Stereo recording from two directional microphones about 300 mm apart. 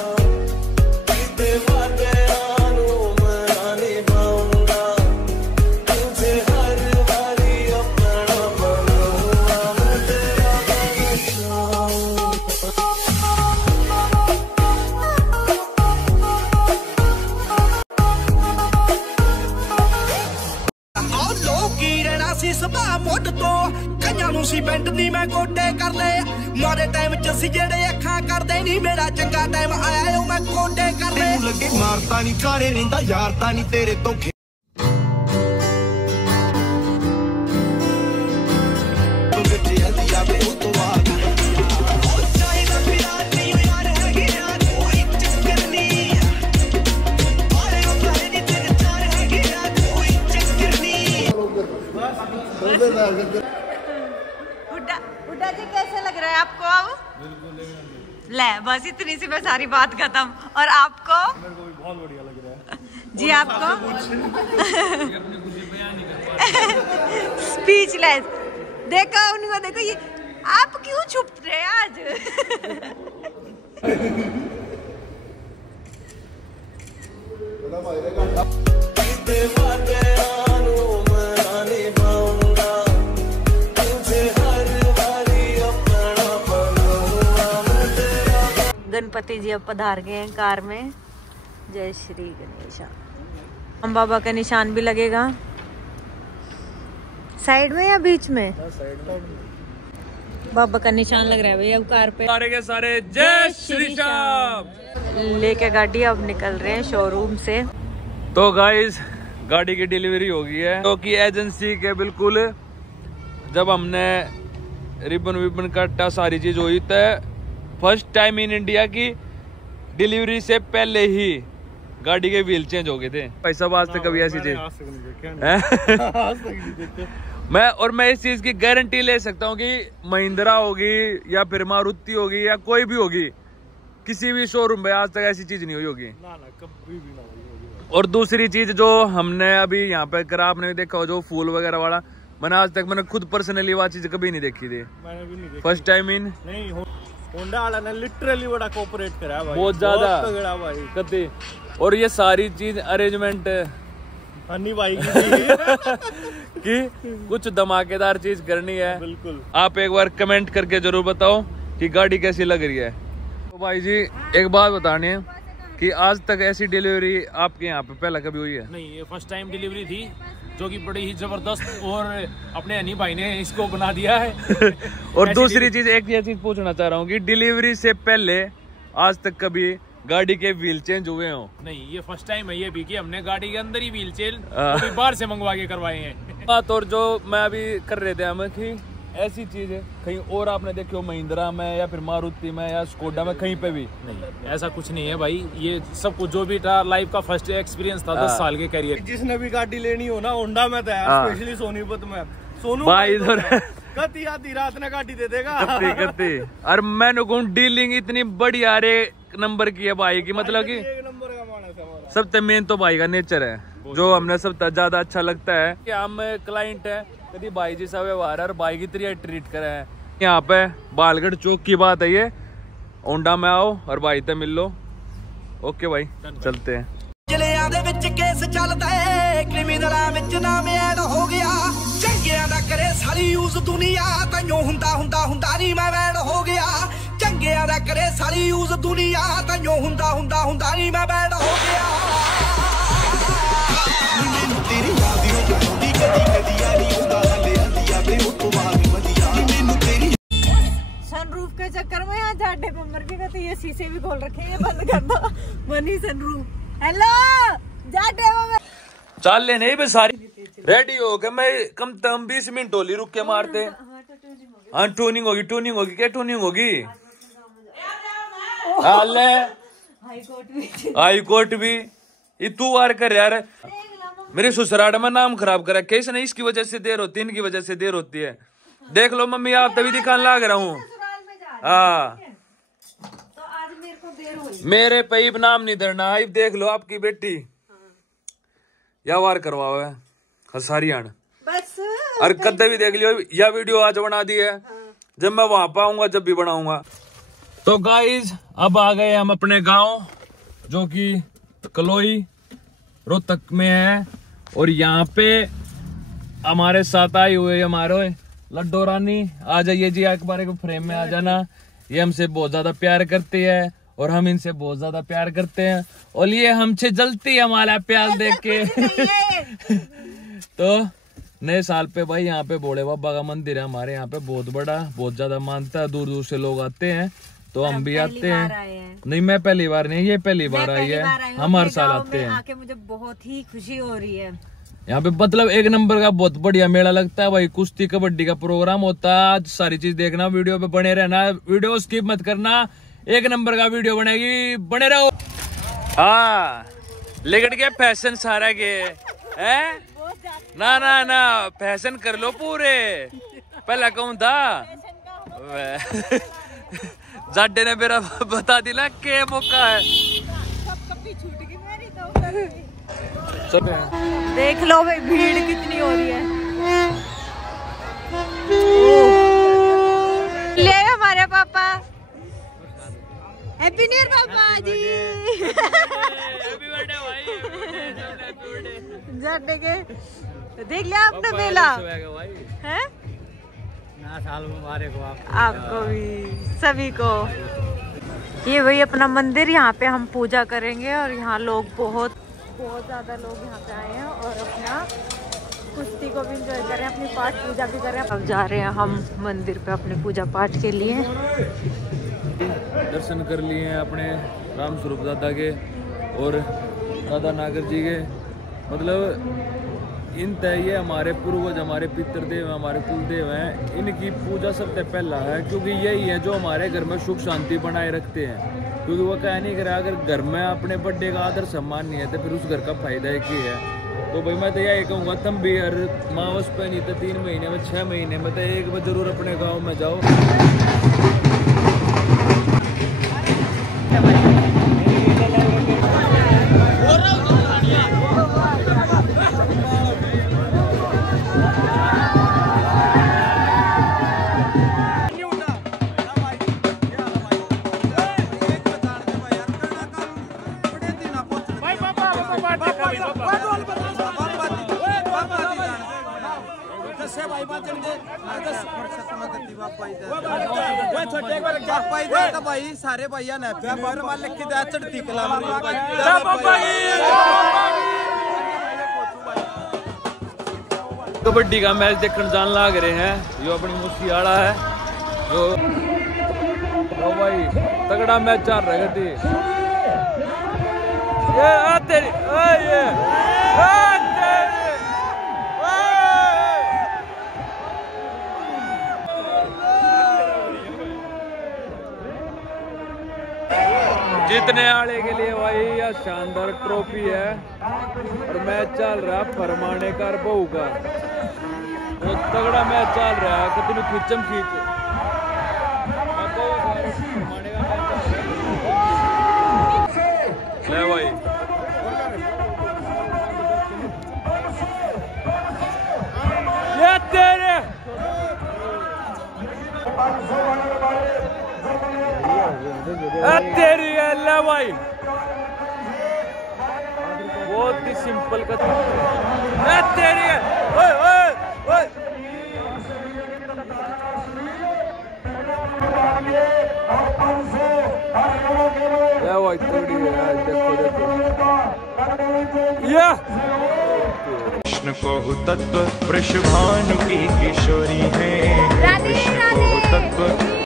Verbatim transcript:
मुड तो कन्या सी पेंट दी मैं गोडे कर ले मारे टाइम च सी जेड़े अखा करदे नी मेरा चंगा टाइम आया ओ मैं गोडे कर ले लगे मारता नी कारे रहिंदा यार ता नी तेरे तो हुड्डा हुड्डा जी कैसे लग रहा है आपको? अब ले बस इतनी सी में सारी बात खत्म। और आपको? मेरे को भी बहुत बढ़िया लग रहा है जी। आपको? स्पीचलेस। देखो उनको देखो, ये आप क्यों छुप रहे आज? गणपति जी अब पधार गए हैं कार में। जय श्री गणेशा। हम बाबा का निशान भी लगेगा साइड में या बीच में? बाबा का निशान लग रहा है भैया अब कार पे। सारे के सारे जय श्री श्याम। लेके गाड़ी अब निकल रहे हैं शोरूम से। तो गाइस गाड़ी की डिलीवरी हो गई है, तो कि एजेंसी के बिल्कुल जब हमने रिबन विबन काटा सारी चीज हुई तो फर्स्ट टाइम इन इंडिया की डिलीवरी से पहले ही गाड़ी के व्हील चेंज हो गए थे। पैसा आज तक कभी ऐसी चीज मैं और मैं इस चीज की गारंटी ले सकता हूँ कि महिंद्रा होगी या फिर मारुति होगी या कोई भी होगी, किसी भी शोरूम में आज तक ऐसी चीज नहीं हुई होगी। ना ना कभी भी ना हुई। और दूसरी चीज जो हमने अभी यहाँ पे करा, आपने देखा जो फूल वगैरह वाला, मैंने आज तक मैंने खुद पर्सनली वो चीज कभी नहीं देखी थी। मैंने भी नहीं देखी। फर्स्ट टाइम इन नहीं होंडा वाला ने लिटरली बड़ा कोऑपरेट करा भाई, बहुत ज्यादा भाई कति। और ये सारी चीज अरेंजमेंट हनी भाई की कि कुछ धमाकेदार चीज करनी है। बिल्कुल। आप एक बार कमेंट करके जरूर बताओ कि गाड़ी कैसी लग रही है। तो भाई जी एक बात बतानी है कि आज तक ऐसी डिलीवरी आपके यहाँ पे पहले कभी हुई है? नहीं, ये फर्स्ट टाइम डिलीवरी थी जो कि बड़ी ही जबरदस्त, और अपने हनी भाई ने इसको बना दिया है। और दूसरी चीज एक ये चीज पूछना चाह रहा हूँ कि डिलीवरी से पहले आज तक कभी गाड़ी के व्हील चेंज हुए हो? नहीं, ये फर्स्ट टाइम है ये भी कि हमने गाड़ी के अंदर ही व्हील चेंज बाहर से मंगवा के करवाए हैं। बात और जो मैं अभी कर रहे थे हमें कि ऐसी चीज है कहीं और आपने देखी हो महिंद्रा में या फिर मारुति में या स्कोडा में कहीं पे भी? नहीं, ऐसा कुछ नहीं है भाई। ये सब कुछ जो भी था लाइफ का फर्स्ट एक्सपीरियंस था दस साल के करियर। जिसने भी गाड़ी लेनी हो ना होंडा में था, स्पेशली सोनीपत में सोनू भाई इधर कती आधी रात ने गाड़ी दे देगा कती कती। और मैंने डीलिंग इतनी बढ़िया रे नंबर की है भाई की, मतलब की सबसे मेन तो भाई का नेचर है जो हमने सबसे ज्यादा अच्छा लगता है कि हम क्लाइंट है कभी भाई जी सा व्यवहार और भाई की तरह ट्रीट करे हैं। यहाँ पे बालगढ़ चौक की बात है, ये होंडा में आओ और भाई से मिल लो। ओके भाई चलते हैं। केस चलता है क्रिमिनल विच नाम ऐड हो गया, चंगिया दा करे सारी यूज दुनिया, तैनों हुंदा हुंदा हुंदा नहीं मैं बैड हो गया। चंगिया दा करे सारी यूज दुनिया, तैनों हुंदा हुंदा हुंदा नहीं मैं बैड हो गया। तेरी यादियों कदी कदी यारी हुंदा ले अंदिया बे उतो बाद मदिया मैनू तेरी सनरूफ के चक्कर में यहाँ जाडे पे मर के कहते ये शीशे भी खोल रखे हैं, बंद कर दो बनी सनरूफ। हेलो जाडे में चल ले नहीं बे सारी रेडी हो गए। मैं कम से कम बीस मिनट होली रुक के मारते। हाँ टूनिंग होगी टूनिंग होगी क्या टूनिंग होगी? हाई कोर्ट भी ये तू वार कर यार। मेरे ससुराल में नाम खराब करा कैसे नहीं, इसकी वजह से देर होती है, इनकी वजह से देर होती है। देख लो मम्मी आप तभी दिखाने लग रहा हूँ। हाँ तो आज मेरे को देर हुई। मेरे पे नाम नहीं धरना, देख लो आपकी बेटी या वार करवावे हसारियान बस। और कद्दे भी देख लियो, यह वीडियो आज बना दी है। हाँ। जब मैं वहां पाऊंगा जब भी बनाऊंगा। तो गाइज अब आ गए हम अपने गांव जो कि कलोई रोहतक में है। और यहाँ पे हमारे साथ आई हुए हमारे लड्डू रानी। आ जाइए जी, एक बार फ्रेम में आ जाना। ये हमसे बहुत ज्यादा प्यार करती है और हम इनसे बहुत ज्यादा प्यार करते हैं और ये हमसे जलती है हमारा प्यार देख के। तो नए साल पे भाई यहाँ पे भोले बाबा का मंदिर है हमारे यहाँ पे, बहुत बड़ा, बहुत ज्यादा मानता है, दूर दूर से लोग आते हैं। तो हम भी आते हैं। नहीं मैं पहली बार नहीं, ये पहली बार आई है। हम हर साल आते हैं। आके मुझे बहुत ही खुशी हो रही है। यहाँ पे मतलब एक नंबर का बहुत बढ़िया मेला लगता है भाई। कुश्ती कबड्डी का प्रोग्राम होता है। आज सारी चीज देखना, वीडियो पे बने रहना, वीडियो स्किप मत करना। एक नंबर का वीडियो बनेगी, बने रहो। हाँ लेकिन क्या फैशन सारा के है ना ना ना फैशन कर लो पूरे। पहला कौन था जाडे ने मेरा बता दिला के मौका है। देख लो भाई भीड़ कितनी हो रही है। ले हमारे पापा, हैप्पी न्यू ईयर पापा जी। हैप्पी बर्थडे भाई, हैप्पी बर्थडे। जाटे के देख लिया आपने मेला है ना। साल मुबारक हो आपको भी, सभी को। ये वही अपना मंदिर, यहाँ पे हम पूजा करेंगे और यहाँ लोग बहुत बहुत ज़्यादा लोग यहाँ पे आए हैं और अपना कुश्ती को भी एंजॉय कर रहे हैं, अपनी पाठ पूजा भी कर रहे हैं। अब जा रहे हैं हम मंदिर पे अपने पूजा पाठ के लिए। दर्शन कर लिए हैं अपने राम स्वरूप दादा के और दादा नागर जी के। मतलब इन तय ये हमारे पूर्वज, हमारे पितृदेव, हमारे कुलदेव हैं। इनकी पूजा सबसे पहला है क्योंकि यही है जो हमारे घर में सुख शांति बनाए रखते हैं। क्योंकि वो क्या नहीं करा, अगर घर में अपने बर्थडे का आदर सम्मान नहीं है तो फिर उस घर का फायदा ही है। तो भाई मैं तो यही कहूँगा, तुम भी हर मावस पे नहीं तो तीन महीने में, छः महीने में तो एक बार जरूर अपने गाँव में जाओ। भाई सारे भैया ने लिखी चढ़ती कलाम कबड्डी का मैच देखने जान लाग रहे हैं। जो अपनी मुसियाड़ा है जो ओ भाई तगड़ा मैच चल रहा है। ये आ तेरी ओ ये आ तेरी जीतने वाले के लिए भाई यह शानदार ट्रॉफी है और मैच चल रहा है फरमाने का बहू का। तो तगड़ा मैच चल रहा है, कितनी खींचम खींच ले भाई। ये तेरे तेरी अल्लाह भाई बहुत ही सिंपल का तेरी है। ओए ओए ओए भाई थोड़ी है, देखो देखो ये कृष्ण को तत्व वृषभानु की किशोरी है। कृष्ण को तत्व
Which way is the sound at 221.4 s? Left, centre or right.
Left.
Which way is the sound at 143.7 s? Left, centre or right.
Centre.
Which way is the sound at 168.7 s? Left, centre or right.
Centre.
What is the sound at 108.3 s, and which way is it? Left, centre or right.
A man's voice, centre.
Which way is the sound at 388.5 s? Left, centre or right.
Centre.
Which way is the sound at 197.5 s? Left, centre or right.
Centre.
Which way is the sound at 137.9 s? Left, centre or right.
Centre.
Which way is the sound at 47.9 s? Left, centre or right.
Centre.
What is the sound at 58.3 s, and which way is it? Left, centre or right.
A man's voice, centre.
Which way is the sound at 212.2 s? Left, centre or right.
Centre.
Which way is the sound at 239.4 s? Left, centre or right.
Centre.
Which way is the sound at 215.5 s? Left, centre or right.
Centre.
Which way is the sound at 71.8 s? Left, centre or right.
Centre.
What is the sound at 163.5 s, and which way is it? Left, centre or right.
Speech, centre.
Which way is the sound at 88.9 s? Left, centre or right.
Centre.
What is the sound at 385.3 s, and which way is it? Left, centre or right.
Speech, centre.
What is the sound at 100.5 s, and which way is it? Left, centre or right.
Speech, centre.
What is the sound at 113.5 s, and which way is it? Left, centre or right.
Speech, centre.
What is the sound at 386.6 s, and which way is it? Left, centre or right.
Speech, centre.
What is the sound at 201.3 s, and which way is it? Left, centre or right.
A man's voice, centre.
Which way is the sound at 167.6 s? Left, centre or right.
Centre.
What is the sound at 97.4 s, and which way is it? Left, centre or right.
A woman's voice, centre.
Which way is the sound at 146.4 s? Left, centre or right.
Centre.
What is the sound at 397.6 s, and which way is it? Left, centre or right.
Speech, centre.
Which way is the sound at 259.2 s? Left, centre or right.
Centre.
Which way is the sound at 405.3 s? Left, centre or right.
Left.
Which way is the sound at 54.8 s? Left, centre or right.
Centre.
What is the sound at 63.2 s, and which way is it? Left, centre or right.
A man's voice, centre.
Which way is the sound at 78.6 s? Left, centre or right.
Centre.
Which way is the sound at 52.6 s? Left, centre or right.
Left.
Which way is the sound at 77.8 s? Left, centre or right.
Centre.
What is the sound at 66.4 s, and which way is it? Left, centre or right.
A man's voice, centre.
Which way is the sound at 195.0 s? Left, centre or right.
Centre.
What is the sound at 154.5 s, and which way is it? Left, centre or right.
A man's voice, left.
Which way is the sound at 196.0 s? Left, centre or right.
Centre.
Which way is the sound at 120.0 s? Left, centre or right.
Centre.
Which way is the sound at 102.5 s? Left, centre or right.
Centre.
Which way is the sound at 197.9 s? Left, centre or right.
Centre.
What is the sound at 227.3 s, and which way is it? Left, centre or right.
Music, centre.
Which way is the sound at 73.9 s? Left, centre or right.
Centre.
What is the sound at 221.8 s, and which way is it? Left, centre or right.
Speech, centre.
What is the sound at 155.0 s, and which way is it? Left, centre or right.
Speech, centre.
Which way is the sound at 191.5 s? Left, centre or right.
Centre.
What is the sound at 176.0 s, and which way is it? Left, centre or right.
A man's voice, centre.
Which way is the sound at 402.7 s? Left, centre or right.
Left.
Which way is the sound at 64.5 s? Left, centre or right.
Centre.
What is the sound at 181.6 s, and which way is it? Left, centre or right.
Speech, centre.